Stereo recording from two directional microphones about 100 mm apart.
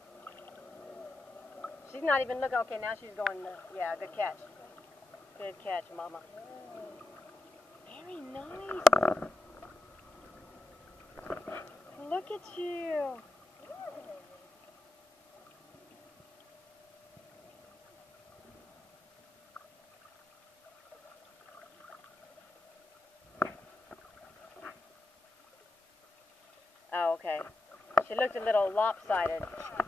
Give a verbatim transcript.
She's not even looking. Okay, now she's going to, yeah, good catch. Good catch, Mama. Very nice. Look at you. Oh, okay. She looked a little lopsided.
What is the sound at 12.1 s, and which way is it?
Speech, 10° left (ahead or behind).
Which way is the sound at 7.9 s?
10° left (ahead or behind).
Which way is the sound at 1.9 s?
20° left (ahead or behind).